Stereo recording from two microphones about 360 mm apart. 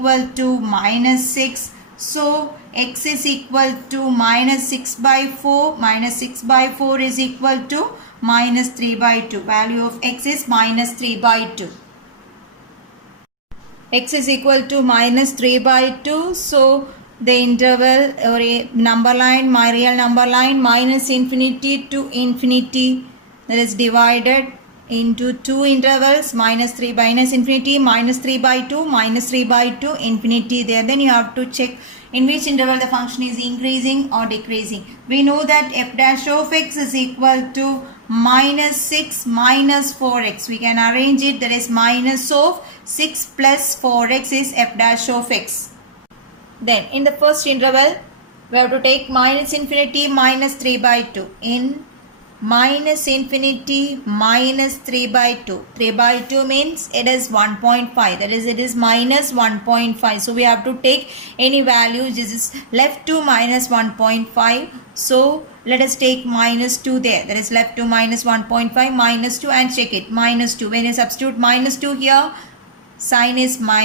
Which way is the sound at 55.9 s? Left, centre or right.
Centre.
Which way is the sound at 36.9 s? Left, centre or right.
Right.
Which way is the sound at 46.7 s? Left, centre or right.
Centre.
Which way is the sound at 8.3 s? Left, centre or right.
Right.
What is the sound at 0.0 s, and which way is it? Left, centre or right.
A woman's voice, right.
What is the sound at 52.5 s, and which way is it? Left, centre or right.
A woman's voice, right.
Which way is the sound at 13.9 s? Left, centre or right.
Centre.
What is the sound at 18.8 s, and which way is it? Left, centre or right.
Speech, centre.